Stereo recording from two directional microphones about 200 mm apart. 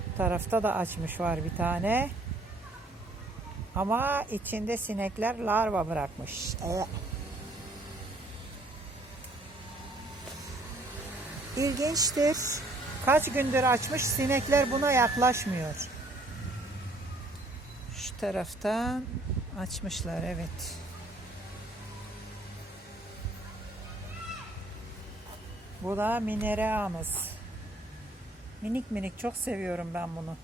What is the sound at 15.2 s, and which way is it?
Speech, 15° right (ahead or behind).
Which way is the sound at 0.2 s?
10° right (ahead or behind).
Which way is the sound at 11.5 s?
15° right (ahead or behind).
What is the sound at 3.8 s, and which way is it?
Speech, 10° right (ahead or behind).